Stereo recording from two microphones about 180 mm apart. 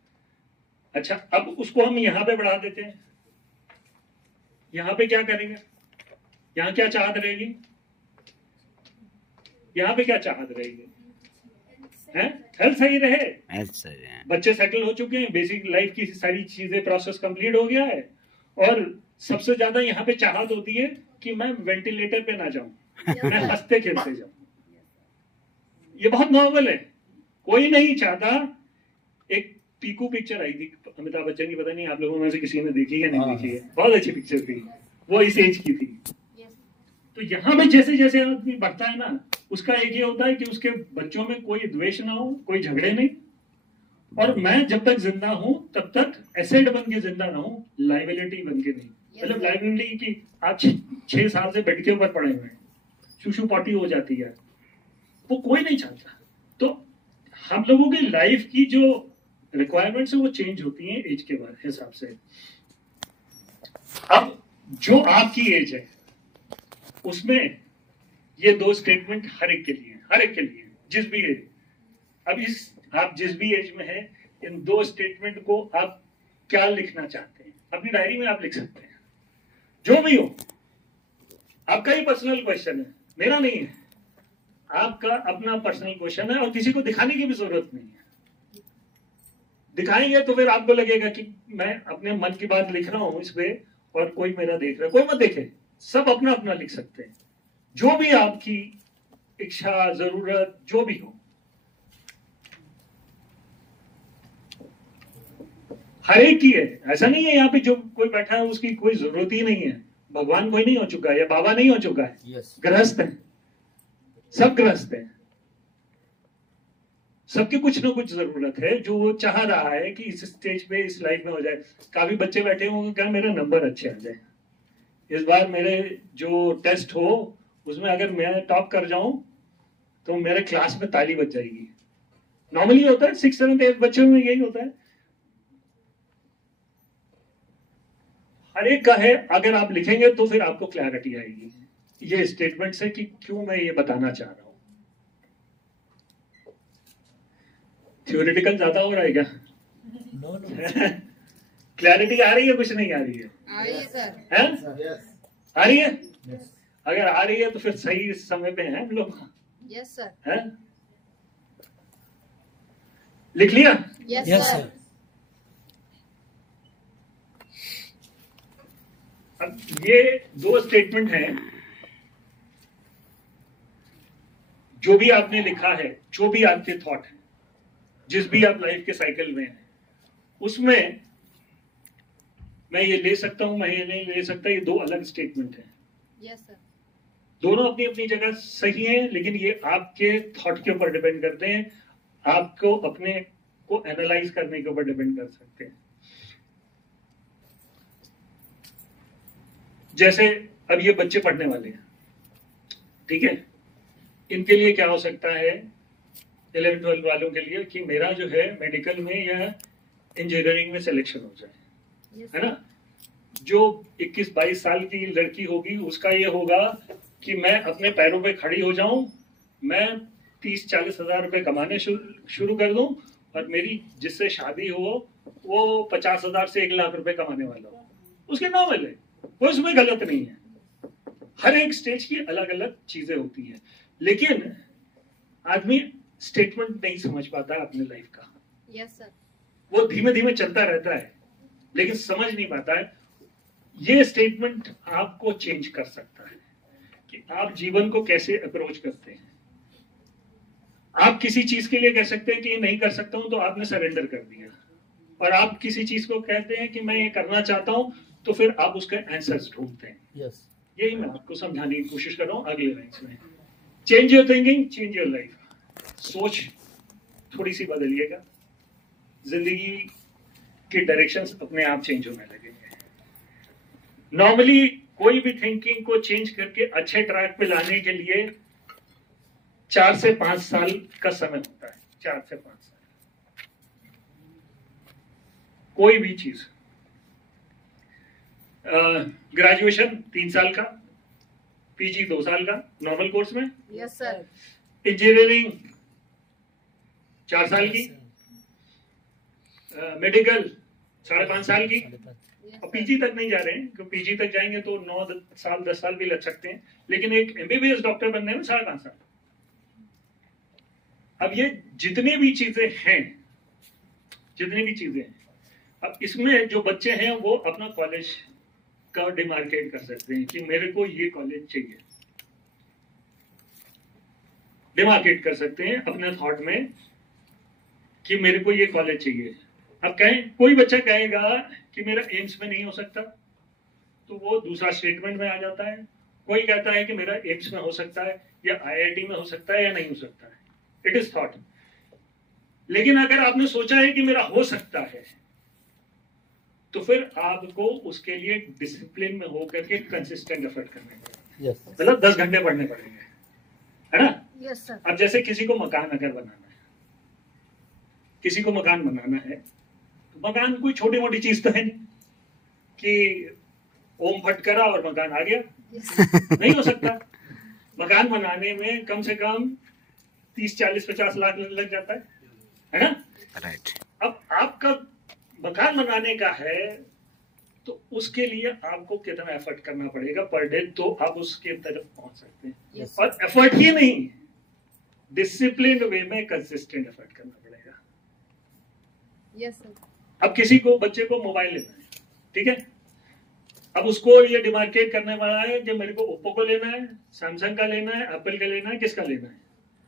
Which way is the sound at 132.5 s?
60° left (ahead or behind).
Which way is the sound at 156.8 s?
60° left (ahead or behind).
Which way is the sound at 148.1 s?
60° left (ahead or behind).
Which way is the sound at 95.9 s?
60° left (ahead or behind).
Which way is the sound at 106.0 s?
60° left (ahead or behind).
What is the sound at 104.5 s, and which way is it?
Tick-tock, 40° left (ahead or behind).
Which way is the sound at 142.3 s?
60° left (ahead or behind).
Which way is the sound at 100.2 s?
60° left (ahead or behind).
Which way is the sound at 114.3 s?
60° left (ahead or behind).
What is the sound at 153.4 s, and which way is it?
A woman's voice, 25° right (ahead or behind).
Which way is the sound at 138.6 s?
60° left (ahead or behind).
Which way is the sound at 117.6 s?
60° left (ahead or behind).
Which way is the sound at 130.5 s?
60° left (ahead or behind).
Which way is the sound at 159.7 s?
25° right (ahead or behind).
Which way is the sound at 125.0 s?
60° left (ahead or behind).